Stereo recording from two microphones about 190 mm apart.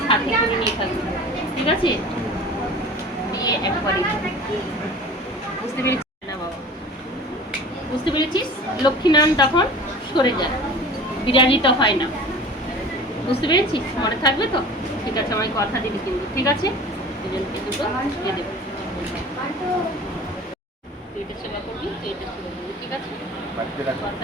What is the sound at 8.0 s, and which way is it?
A woman's voice, 25° left (ahead or behind).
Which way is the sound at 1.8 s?
25° left (ahead or behind).